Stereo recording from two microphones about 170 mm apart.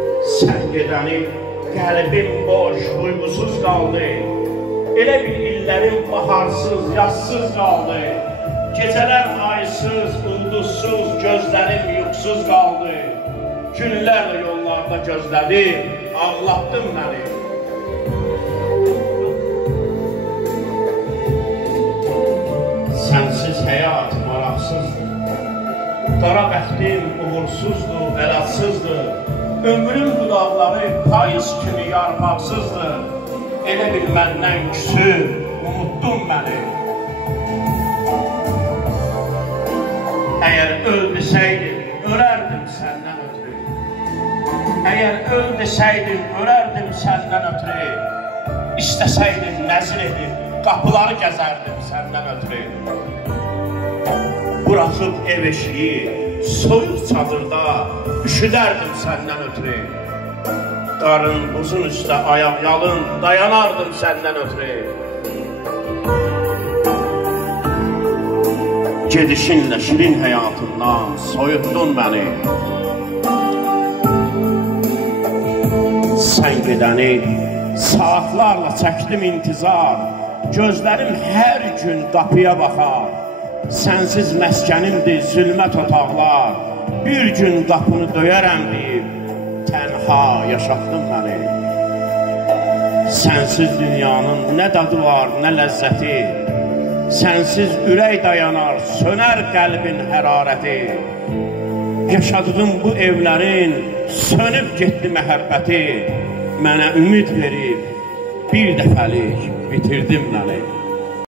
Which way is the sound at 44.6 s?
75° left (ahead or behind).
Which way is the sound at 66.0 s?
10° right (ahead or behind).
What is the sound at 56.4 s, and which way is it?
Music, 55° right (ahead or behind).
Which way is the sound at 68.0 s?
15° right (ahead or behind).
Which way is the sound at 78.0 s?
50° right (ahead or behind).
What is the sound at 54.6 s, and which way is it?
Music, 40° right (ahead or behind).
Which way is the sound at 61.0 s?
20° right (ahead or behind).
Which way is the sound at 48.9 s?
35° right (ahead or behind).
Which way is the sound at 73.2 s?
25° right (ahead or behind).